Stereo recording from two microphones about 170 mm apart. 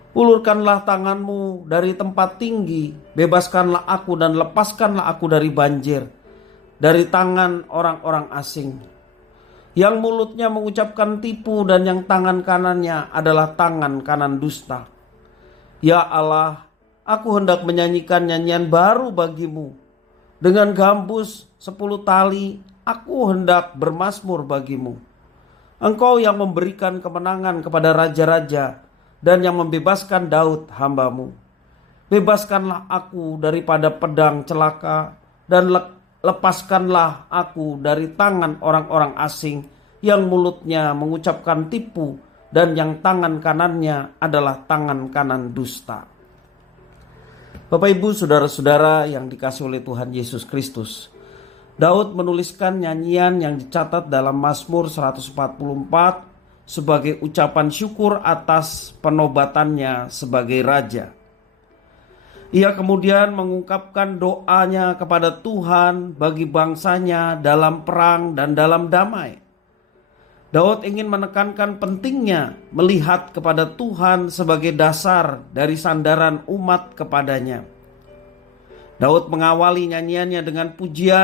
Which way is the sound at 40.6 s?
35° left (ahead or behind).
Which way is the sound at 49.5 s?
40° left (ahead or behind).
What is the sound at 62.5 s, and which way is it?
Speech, 45° left (ahead or behind).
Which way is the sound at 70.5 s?
50° left (ahead or behind).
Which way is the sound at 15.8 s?
35° left (ahead or behind).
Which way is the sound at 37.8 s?
35° left (ahead or behind).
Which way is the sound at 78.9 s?
50° left (ahead or behind).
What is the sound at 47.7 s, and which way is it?
Speech, 25° left (ahead or behind).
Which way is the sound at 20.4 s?
25° left (ahead or behind).